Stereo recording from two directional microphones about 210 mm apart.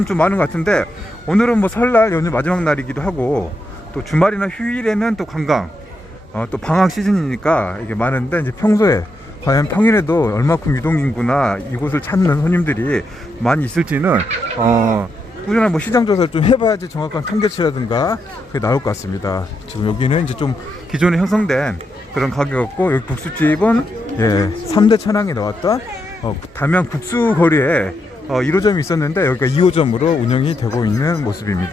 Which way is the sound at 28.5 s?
15° left (ahead or behind).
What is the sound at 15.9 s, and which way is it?
Speech, 15° left (ahead or behind).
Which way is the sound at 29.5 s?
30° left (ahead or behind).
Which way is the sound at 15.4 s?
5° left (ahead or behind).